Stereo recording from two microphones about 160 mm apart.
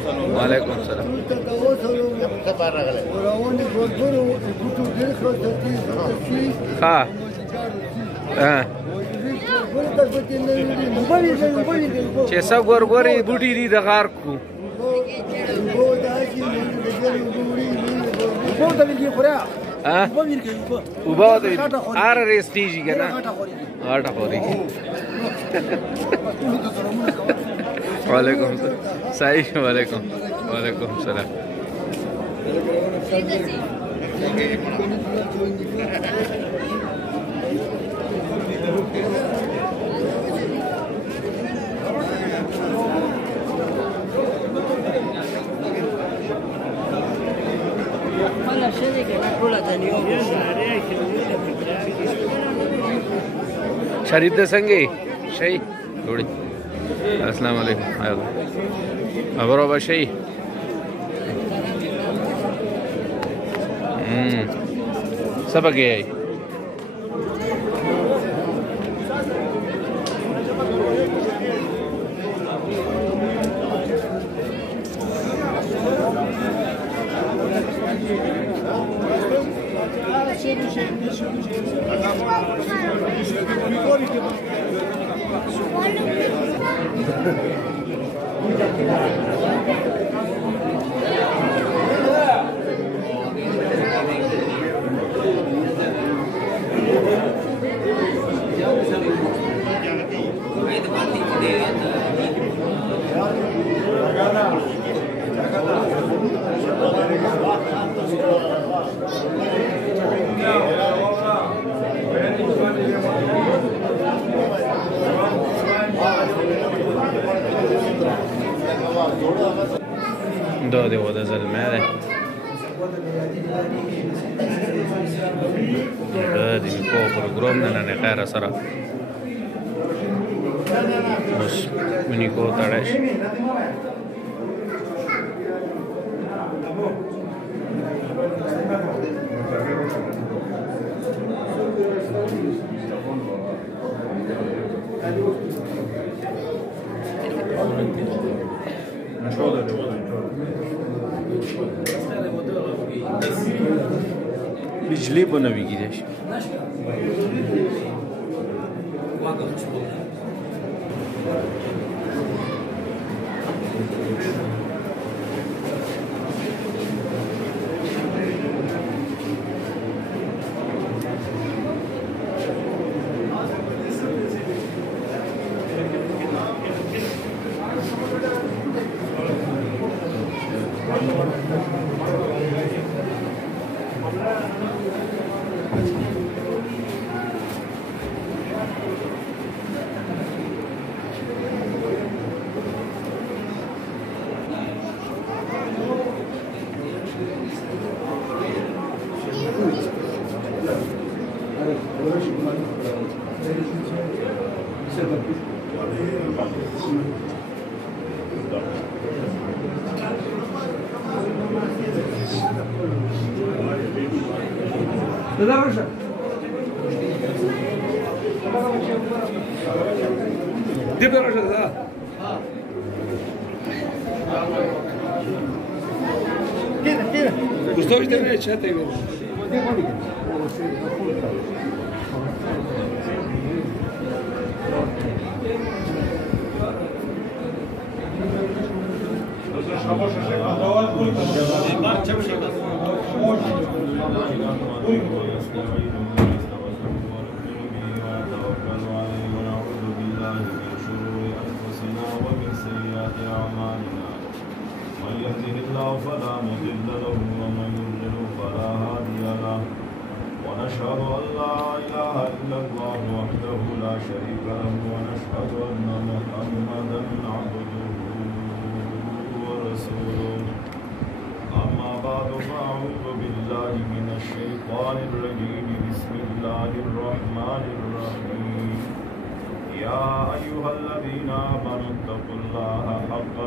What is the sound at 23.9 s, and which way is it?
Speech, 5° left (ahead or behind).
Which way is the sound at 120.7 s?
5° left (ahead or behind).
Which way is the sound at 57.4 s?
5° left (ahead or behind).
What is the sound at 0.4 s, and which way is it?
A man's voice, 5° left (ahead or behind).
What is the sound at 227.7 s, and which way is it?
A man's voice, 90° left.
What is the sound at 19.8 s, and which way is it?
A man's voice, 5° left (ahead or behind).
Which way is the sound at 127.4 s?
5° left (ahead or behind).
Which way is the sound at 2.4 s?
60° left (ahead or behind).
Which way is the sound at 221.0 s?
90° left.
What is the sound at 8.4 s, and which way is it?
A man's voice, 10° left (ahead or behind).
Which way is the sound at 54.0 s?
5° left (ahead or behind).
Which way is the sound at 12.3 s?
Centre (ahead or behind).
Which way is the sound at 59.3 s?
5° left (ahead or behind).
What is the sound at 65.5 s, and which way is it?
Speech, 5° left (ahead or behind).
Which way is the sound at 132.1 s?
5° left (ahead or behind).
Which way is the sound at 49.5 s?
55° left (ahead or behind).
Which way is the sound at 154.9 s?
5° left (ahead or behind).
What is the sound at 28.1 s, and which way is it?
Speech, 10° left (ahead or behind).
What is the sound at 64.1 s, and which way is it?
A man's voice, 5° left (ahead or behind).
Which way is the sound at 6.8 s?
10° left (ahead or behind).